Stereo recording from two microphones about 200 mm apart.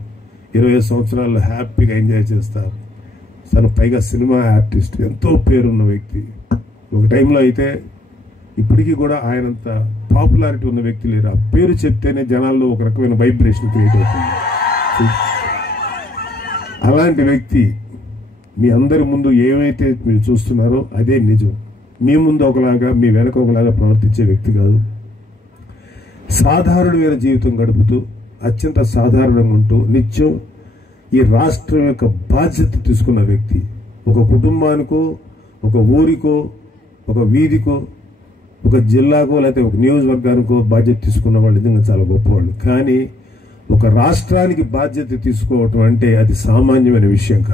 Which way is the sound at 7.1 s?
50° left (ahead or behind).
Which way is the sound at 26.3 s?
50° left (ahead or behind).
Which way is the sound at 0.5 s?
50° left (ahead or behind).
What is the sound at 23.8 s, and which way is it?
Speech, 55° left (ahead or behind).